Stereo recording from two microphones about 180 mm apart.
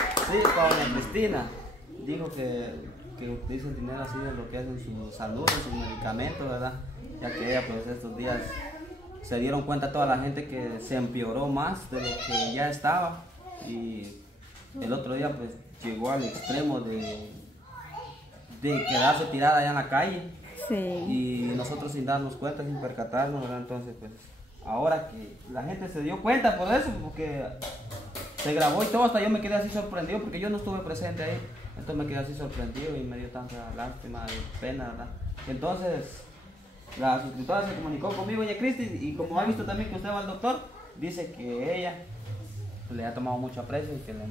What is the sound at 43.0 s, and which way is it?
Speech, 5° right (ahead or behind).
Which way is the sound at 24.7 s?
5° right (ahead or behind).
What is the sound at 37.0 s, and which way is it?
Speech, 10° right (ahead or behind).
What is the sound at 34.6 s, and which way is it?
Speech, 10° right (ahead or behind).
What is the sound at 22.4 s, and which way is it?
Speech, 20° right (ahead or behind).